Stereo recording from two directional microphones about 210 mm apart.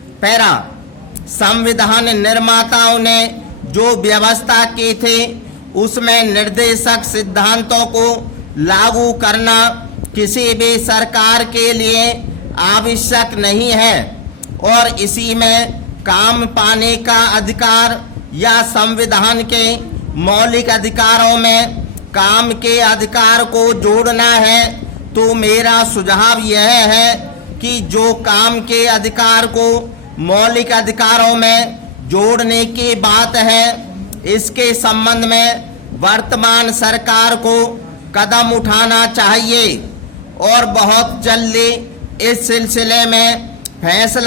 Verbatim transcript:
पहला, संविधान निर्माताओं ने जो व्यवस्था की थी उसमें निर्देशक सिद्धांतों को लागू करना किसी भी सरकार के लिए आवश्यक नहीं है और इसी में काम पाने का अधिकार या संविधान के मौलिक अधिकारों में काम के अधिकार को जोड़ना है। तो मेरा सुझाव यह है कि जो काम के अधिकार को मौलिक अधिकारों में जोड़ने की बात है, इसके संबंध में वर्तमान सरकार को कदम उठाना चाहिए और बहुत जल्दी इस सिलसिले में फैसला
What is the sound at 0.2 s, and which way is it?
A man's voice, 50° left (ahead or behind).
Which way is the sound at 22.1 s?
50° left (ahead or behind).